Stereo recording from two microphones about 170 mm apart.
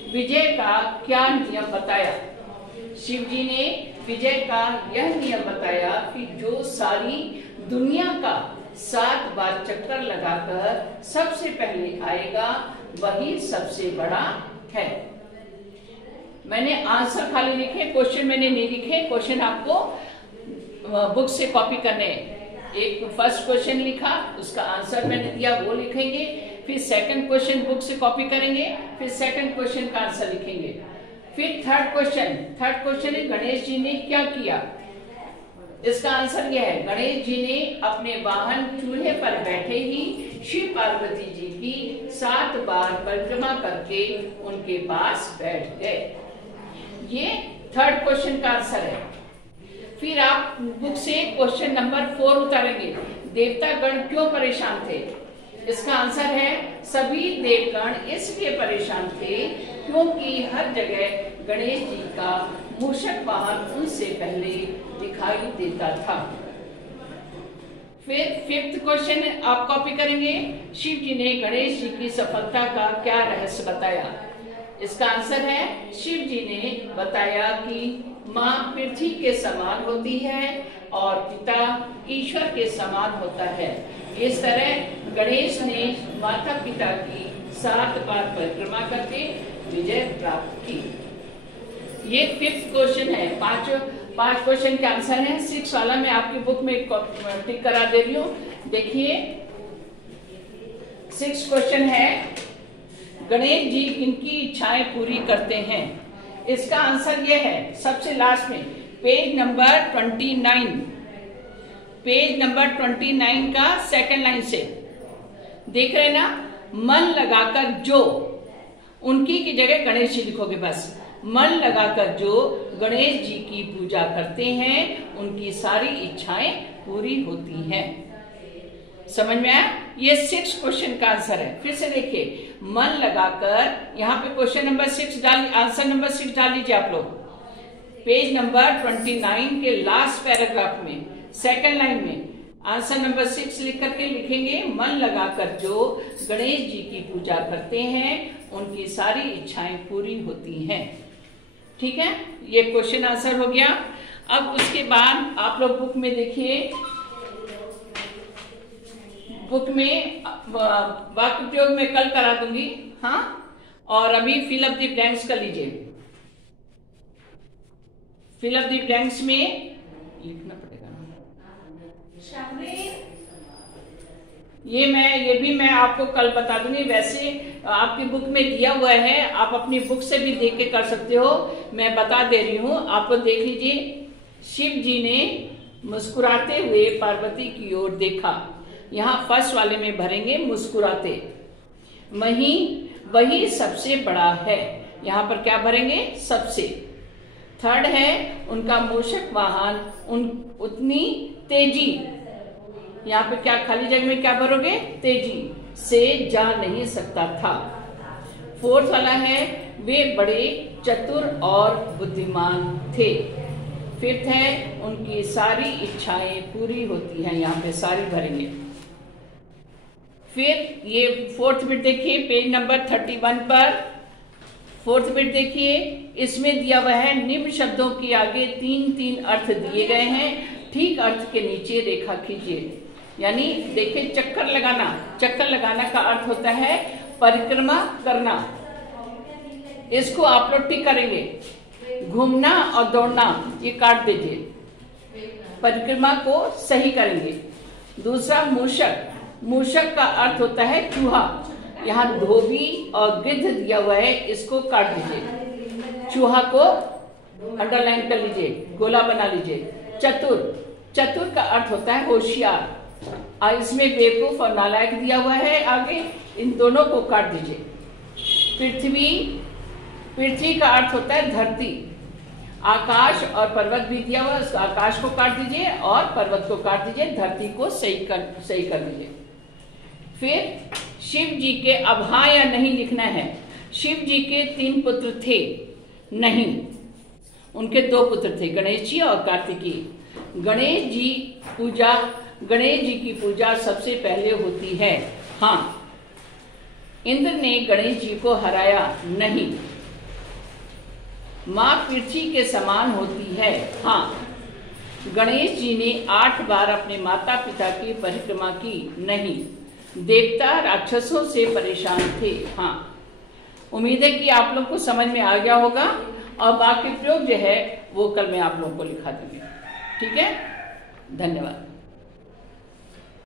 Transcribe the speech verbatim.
विजय का क्या नियम बताया? शिव जी ने विजय का यह नियम बताया कि जो सारी दुनिया का सात बार चक्कर लगाकर सबसे पहले आएगा वही सबसे बड़ा है। मैंने आंसर खाली लिखे, क्वेश्चन मैंने नहीं लिखे। क्वेश्चन आपको बुक से कॉपी करने हैं। एक फर्स्ट क्वेश्चन लिखा, उसका आंसर मैंने दिया, वो लिखेंगे। फिर सेकंड क्वेश्चन बुक से कॉपी करेंगे, फिर सेकंड क्वेश्चन का आंसर लिखेंगे। फिर थर्ड क्वेश्चन थर्ड क्वेश्चन है गणेश जी ने क्या किया? इसका आंसर यह है, गणेश जी ने अपने वाहन चूल्हे पर बैठे ही शिव पार्वती जी की सात बार परिक्रमा करके उनके पास बैठ गए। ये थर्ड क्वेश्चन का आंसर है। फिर आप बुक से क्वेश्चन नंबर फोर उतारेंगे, देवता गण क्यों परेशान थे? इसका आंसर है, सभी देवगण इसलिए परेशान थे क्योंकि हर जगह गणेश जी का मूषक वाहन उनसे पहले दिखाई देता था। फिर फिफ्थ क्वेश्चन आप कॉपी करेंगे, शिव जी ने गणेश जी की सफलता का क्या रहस्य बताया? इसका आंसर है, शिव जी ने बताया कि माँ पृथ्वी के समान होती है और पिता ईश्वर के समान होता है। इस तरह गणेश ने माता पिता की सात बार परिक्रमा करके विजय प्राप्त की। ये फिफ्थ क्वेश्चन है। पांच पांच क्वेश्चन के आंसर हैं। सिक्स वाला मैं आपकी बुक में टिक करा दे रही हूँ। देखिए सिक्स क्वेश्चन है, गणेश जी किनकी इच्छाएं पूरी करते हैं? इसका आंसर यह है, सबसे लास्ट में page number twenty nine page number twenty nine का सेकंड लाइन से देख रहे ना, मन लगाकर जो, उनकी की जगह गणेश जी लिखोगे बस। मन लगाकर जो गणेश जी की पूजा करते हैं उनकी सारी इच्छाएं पूरी होती हैं। समझ में आया? ये सिक्स क्वेश्चन का आंसर है। फिर से देखिए, मन लगाकर, यहाँ पे क्वेश्चन नंबर सिक्स डाल, आंसर नंबर सिक्स डाल लीजिए आप लोग। पेज नंबर ट्वेंटी नाइन के लास्ट पैराग्राफ में सेकंड लाइन में आंसर नंबर सिक्स लिख करके लिखेंगे, मन लगाकर जो गणेश जी की पूजा करते हैं उनकी सारी इच्छाएं पूरी होती हैं। ठीक है, ये क्वेश्चन आंसर हो गया। अब उसके बाद आप लोग बुक में देखिए, बुक में वाक्य प्रयोग में कल करा दूंगी, हाँ, और अभी फिल अप द ब्लैंक्स कर लीजिए। फिल अप द ब्लैंक्स में लिखना पड़ेगा ना। ये मैं ये भी मैं आपको कल बता दूंगी। वैसे आपकी बुक में दिया हुआ है, आप अपनी बुक से भी देख के कर सकते हो। मैं बता दे रही हूँ आपको, देख लीजिए। शिव जी ने मुस्कुराते हुए पार्वती की ओर देखा। यहाँ फर्स्ट वाले में भरेंगे मुस्कुराते। वही वही सबसे बड़ा है, यहाँ पर क्या भरेंगे? सबसे। थर्ड है उनका मूषक वाहन उन उतनी तेजी, यहाँ पे क्या खाली जगह में क्या भरोगे? तेजी से जा नहीं सकता था। फोर्थ वाला है वे बड़े चतुर और बुद्धिमान थे। फिफ्थ है उनकी सारी इच्छाएं पूरी होती हैं, यहाँ पे सारी भरेंगे। फिर ये फोर्थ बिट देखिए पेज नंबर थर्टी वन पर। फोर्थ बिट देखिए, इसमें दिया हुआ है निम्न शब्दों के आगे तीन तीन अर्थ दिए गए हैं, ठीक अर्थ के नीचे रेखा खींचिए। यानी देखिए चक्कर लगाना, चक्कर लगाना का अर्थ होता है परिक्रमा करना, इसको आप लोग टिक करेंगे। घूमना और दौड़ना ये काट दीजिए, परिक्रमा को सही करेंगे। दूसरा मूषक, मूषक का अर्थ होता है चूहा, यहाँ धोबी और गिद्ध दिया हुआ है, इसको काट दीजिए। चूहा को अंडरलाइन कर लीजिए, गोला बना लीजिए। चतुर, चतुर का अर्थ होता है होशियार, इसमें बेवकूफ और नालायक दिया हुआ है आगे, इन दोनों को काट दीजिए। पृथ्वी, पृथ्वी का अर्थ होता है धरती। आकाश और पर्वत भी दिया हुआ है, आकाश को काट दीजिए और पर्वत को काट दीजिए, धरती को सही कर सही कर दीजिए। फिर शिव जी के, अब हाँ या नहीं लिखना है। शिव जी के तीन पुत्र थे, नहीं, उनके दो पुत्र थे, गणेश जी और कार्तिकी। गणेश जी पूजा, गणेश जी की पूजा सबसे पहले होती है, हाँ। इंद्र ने गणेश जी को हराया, नहीं। माँ पृथ्वी के समान होती है, हाँ। गणेश जी ने आठ बार अपने माता पिता की परिक्रमा की, नहीं। देवता राक्षसों से परेशान थे, हाँ। उम्मीद है कि आप लोग को समझ में आ गया होगा, और बाकी प्रयोग जो है वो कल मैं आप लोगों को लिखा दूंगी, ठीक है। धन्यवाद।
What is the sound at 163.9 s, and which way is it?
A woman's voice, 30° left (ahead or behind).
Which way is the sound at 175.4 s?
25° left (ahead or behind).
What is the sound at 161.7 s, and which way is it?
A woman's voice, 30° left (ahead or behind).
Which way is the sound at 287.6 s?
30° left (ahead or behind).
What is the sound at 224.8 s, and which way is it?
A woman's voice, 30° left (ahead or behind).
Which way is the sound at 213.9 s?
25° left (ahead or behind).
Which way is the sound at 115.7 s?
35° left (ahead or behind).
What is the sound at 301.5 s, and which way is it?
A man's voice, 30° left (ahead or behind).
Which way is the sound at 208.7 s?
25° left (ahead or behind).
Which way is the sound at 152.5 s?
30° left (ahead or behind).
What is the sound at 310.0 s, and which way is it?
A man's voice, 30° left (ahead or behind).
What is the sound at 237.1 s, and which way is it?
A woman's voice, 25° left (ahead or behind).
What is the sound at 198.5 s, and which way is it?
A woman's voice, 25° left (ahead or behind).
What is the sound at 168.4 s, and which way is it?
A woman's voice, 30° left (ahead or behind).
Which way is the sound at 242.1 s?
20° left (ahead or behind).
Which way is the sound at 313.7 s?
25° left (ahead or behind).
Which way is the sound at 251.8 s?
25° left (ahead or behind).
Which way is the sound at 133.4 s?
30° left (ahead or behind).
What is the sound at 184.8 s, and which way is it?
A woman's voice, 25° left (ahead or behind).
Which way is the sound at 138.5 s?
30° left (ahead or behind).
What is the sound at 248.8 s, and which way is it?
A woman's voice, 25° left (ahead or behind).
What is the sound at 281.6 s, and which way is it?
Speech, 30° left (ahead or behind).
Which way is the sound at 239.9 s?
30° left (ahead or behind).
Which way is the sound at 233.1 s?
25° left (ahead or behind).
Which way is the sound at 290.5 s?
30° left (ahead or behind).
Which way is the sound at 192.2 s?
25° left (ahead or behind).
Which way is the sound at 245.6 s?
20° left (ahead or behind).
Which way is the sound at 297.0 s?
30° left (ahead or behind).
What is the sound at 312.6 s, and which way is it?
A man's voice, 25° left (ahead or behind).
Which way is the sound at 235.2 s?
30° left (ahead or behind).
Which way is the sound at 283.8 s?
30° left (ahead or behind).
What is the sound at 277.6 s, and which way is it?
A woman's voice, 30° left (ahead or behind).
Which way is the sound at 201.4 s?
25° left (ahead or behind).